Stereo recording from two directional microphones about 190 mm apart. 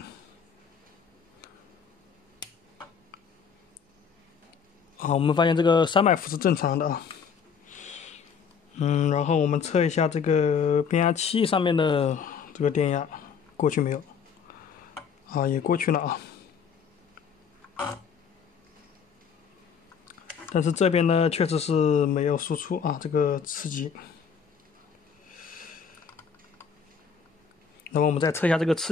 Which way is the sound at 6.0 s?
50° left (ahead or behind).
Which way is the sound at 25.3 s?
45° left (ahead or behind).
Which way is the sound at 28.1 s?
15° left (ahead or behind).